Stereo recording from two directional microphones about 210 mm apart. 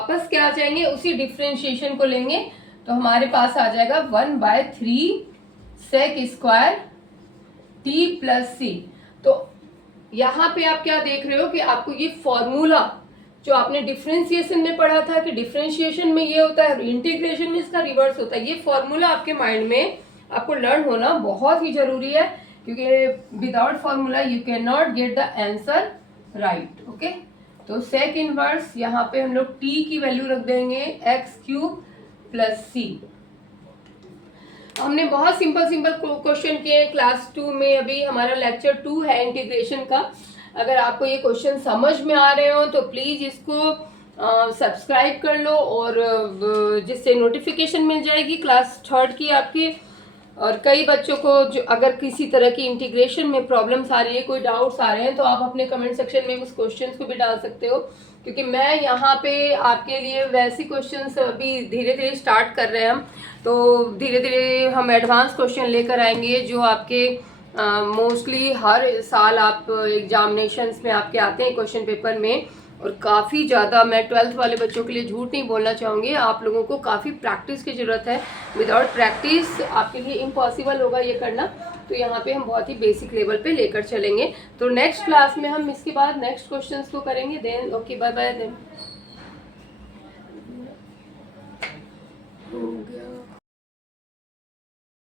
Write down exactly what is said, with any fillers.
वापस क्या आ जाएंगे, उसी डिफ्रेंशिएशन को लेंगे तो हमारे पास आ जाएगा one by three sec square T plus सी। तो यहाँ पे आप क्या देख रहे हो कि आपको ये फॉर्मूला जो आपने डिफ्रेंशिएशन में पढ़ा था कि डिफ्रेंशिएशन में ये होता है, इंटीग्रेशन में इसका रिवर्स होता है, ये फॉर्मूला आपके माइंड में आपको लर्न होना बहुत ही जरूरी है, क्योंकि without formula you can not get the answer right. Okay, तो सेक इनवर्स यहाँ पे हम लोग टी की वैल्यू रख देंगे एक्स क्यूब प्लस सी। हमने बहुत सिंपल सिंपल क्वेश्चन किए क्लास टू में, अभी हमारा लेक्चर टू है इंटीग्रेशन का। अगर आपको ये क्वेश्चन समझ में आ रहे हो तो प्लीज़ इसको सब्सक्राइब कर लो, और जिससे नोटिफिकेशन मिल जाएगी क्लास थर्ड की आपकी। और कई बच्चों को जो अगर किसी तरह की इंटीग्रेशन में प्रॉब्लम्स आ रही है, कोई डाउट्स आ रहे हैं, तो आप अपने कमेंट सेक्शन में उस क्वेश्चंस को भी डाल सकते हो, क्योंकि मैं यहाँ पे आपके लिए वैसे क्वेश्चंस अभी धीरे धीरे स्टार्ट कर रहे हैं हम, तो धीरे धीरे हम एडवांस क्वेश्चन लेकर आएंगे जो आपके मोस्टली uh, हर साल आप एग्जामिनेशंस में आपके आते हैं क्वेश्चन पेपर में। और काफ़ी ज़्यादा, मैं ट्वेल्थ वाले बच्चों के लिए झूठ नहीं बोलना चाहूँगी, आप लोगों को काफ़ी प्रैक्टिस की ज़रूरत है। विदाउट प्रैक्टिस आपके लिए इम्पॉसिबल होगा ये करना। तो यहाँ पे हम बहुत ही बेसिक लेवल पे लेकर चलेंगे। तो नेक्स्ट क्लास में हम इसके बाद नेक्स्ट क्वेश्चंस को करेंगे। Then okay, bye bye. Then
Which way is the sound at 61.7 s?
5° right (ahead or behind).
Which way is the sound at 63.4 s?
10° left (ahead or behind).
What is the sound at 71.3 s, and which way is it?
Speech, 15° left (ahead or behind).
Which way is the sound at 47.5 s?
30° left (ahead or behind).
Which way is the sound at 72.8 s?
5° right (ahead or behind).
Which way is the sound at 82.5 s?
15° left (ahead or behind).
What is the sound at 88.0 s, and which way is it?
Speech, 20° left (ahead or behind).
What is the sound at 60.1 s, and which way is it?
Speech, centre (ahead or behind).